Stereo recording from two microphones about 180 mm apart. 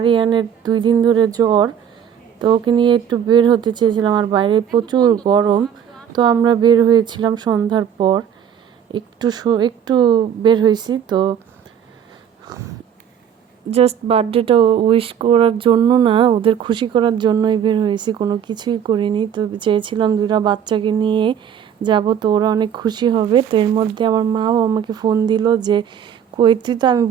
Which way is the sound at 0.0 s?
30° right (ahead or behind).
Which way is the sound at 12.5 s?
15° right (ahead or behind).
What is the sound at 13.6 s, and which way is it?
Speech, 35° right (ahead or behind).